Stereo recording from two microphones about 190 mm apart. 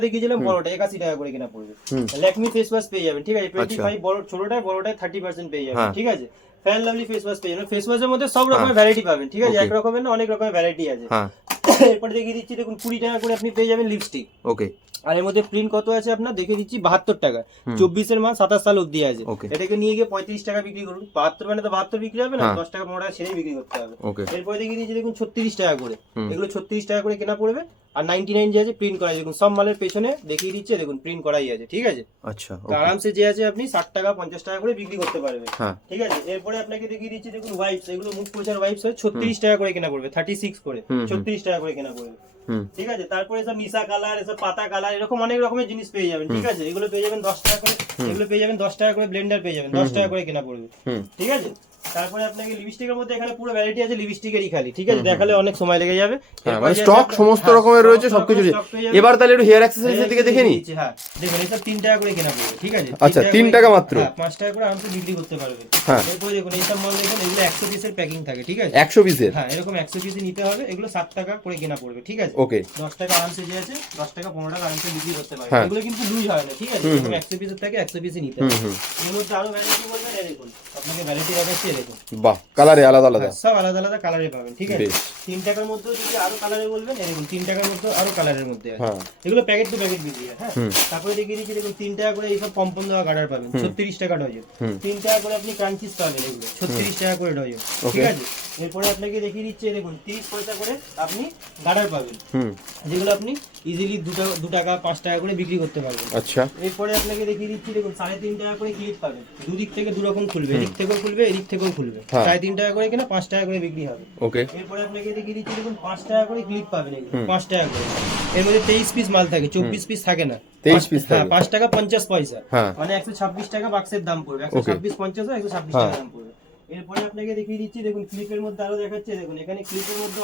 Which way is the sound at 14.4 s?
5° right (ahead or behind).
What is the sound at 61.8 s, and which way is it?
Speech, 50° right (ahead or behind).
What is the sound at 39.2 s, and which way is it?
Speech, 40° right (ahead or behind).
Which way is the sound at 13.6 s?
15° right (ahead or behind).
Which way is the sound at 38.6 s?
25° right (ahead or behind).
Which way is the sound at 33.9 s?
25° right (ahead or behind).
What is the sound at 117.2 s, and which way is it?
Speech, 35° right (ahead or behind).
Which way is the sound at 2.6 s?
20° right (ahead or behind).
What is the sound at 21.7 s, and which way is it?
Speech, 10° right (ahead or behind).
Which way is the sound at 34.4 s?
15° right (ahead or behind).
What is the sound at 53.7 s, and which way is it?
A man's voice, 15° right (ahead or behind).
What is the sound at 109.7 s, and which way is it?
Speech, 40° right (ahead or behind).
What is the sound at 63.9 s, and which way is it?
Speech, 55° right (ahead or behind).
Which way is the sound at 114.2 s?
5° right (ahead or behind).